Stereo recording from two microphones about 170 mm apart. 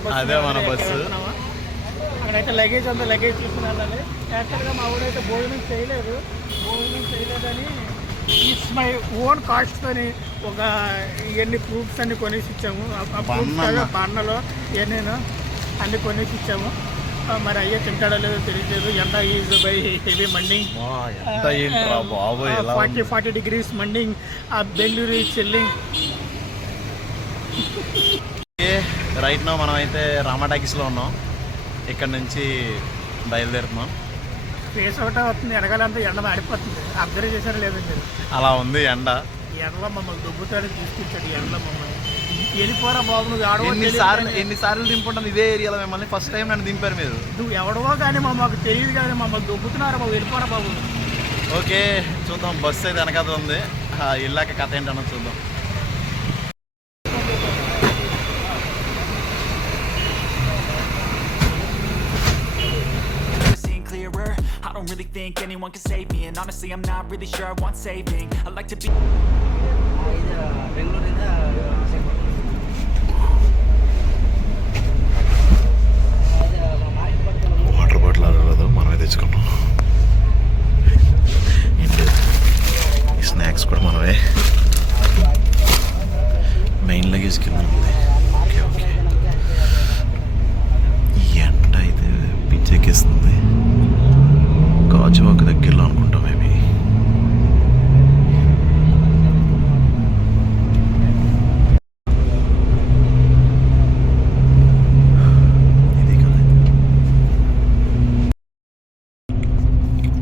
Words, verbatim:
అదే మన బస్సు. అక్కడైతే లగేజ్ అంతా లగేజ్ తీసుకుని వెళ్ళాలి. యాక్చువల్గా మా ఊడైతే భోజనం చేయలేదు భోజనం చేయలేదని ఇట్స్ మై ఓన్ కాస్ట్ అని ఒక ఇవన్నీ ప్రూఫ్స్ అన్ని కొనేసి ఇచ్చాము. ఆ ప్రూఫ్స్ బండలో ఇవన్నీ అన్ని కొనేసి ఇచ్చాము. మరి అయ్యే తింటాడో లేదో తెలియలేదు. ఎండ is by heavy మండింగ్, forty forty degrees మండింగ్. ఆ Bengaluru is chilling. Right no మనం అయితే రామా టాకీస్లో ఉన్నాం. ఇక్కడ నుంచి బయలుదేరుతున్నాం. ఫేస్ ఒకటే వస్తుంది, ఎనగాలంతా ఎండ మాడిపోతుంది. అబ్జర్వ్ చేశారో లేదండి మీరు? అలా ఉంది ఎండ. ఎండలో మమ్మల్ని దుబ్బుతాడు తీసుకొచ్చాడు. ఎండలో మమ్మల్ని వెళ్ళిపోరా బాబు నువ్వు ఎవడో ఎన్నిసార్లు ఎన్నిసార్లు దింపుంటాను ఇదే ఏరియాలో మిమ్మల్ని. ఫస్ట్ టైం నన్ను దింపారు మీరు. నువ్వు ఎవడవో కానీ మా మాకు తెలియదు కానీ మమ్మల్ని దుబ్బుతున్నారు బాబు. వెళ్ళిపోరా బాబు. ఓకే చూద్దాం. బస్సు అయితే వెనకథ ఉంది. వెళ్ళాక కథ ఏంటన్నా చూద్దాం. I don't really think anyone can save me, and honestly I'm not really sure I want saving. I like to be water bottle అడగలేదు, మనమే తెచ్చుకున్నాం. స్నాక్స్ కూడా మనమే. మెయిన్ లగేజ్ కింద ఉంది. Okay okay. ఈ ఎండ అయితే పిచ్చెక్కిస్తుంది. గాజువాక దగ్గరలో అనుకుంటా మేబీ.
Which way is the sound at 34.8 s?
20° right (ahead or behind).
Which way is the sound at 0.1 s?
5° left (ahead or behind).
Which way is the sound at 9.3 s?
15° right (ahead or behind).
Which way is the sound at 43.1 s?
20° right (ahead or behind).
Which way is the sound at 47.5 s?
20° right (ahead or behind).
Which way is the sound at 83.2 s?
5° right (ahead or behind).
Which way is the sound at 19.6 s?
25° right (ahead or behind).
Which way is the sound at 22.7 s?
20° right (ahead or behind).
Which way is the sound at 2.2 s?
25° right (ahead or behind).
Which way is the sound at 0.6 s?
20° right (ahead or behind).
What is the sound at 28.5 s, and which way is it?
Vehicle, centre (ahead or behind).